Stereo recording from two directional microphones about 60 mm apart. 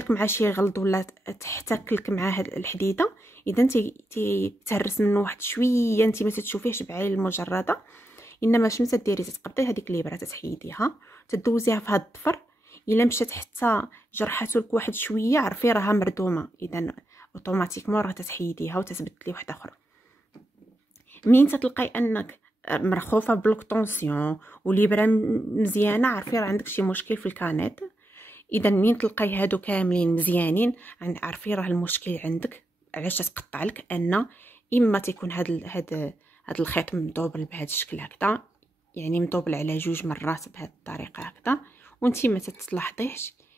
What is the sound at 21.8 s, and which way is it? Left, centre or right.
A woman's voice, left.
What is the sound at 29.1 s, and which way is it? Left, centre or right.
A woman's voice, left.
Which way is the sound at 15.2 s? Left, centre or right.
Left.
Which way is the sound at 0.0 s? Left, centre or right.
Left.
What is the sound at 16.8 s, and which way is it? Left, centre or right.
Speech, left.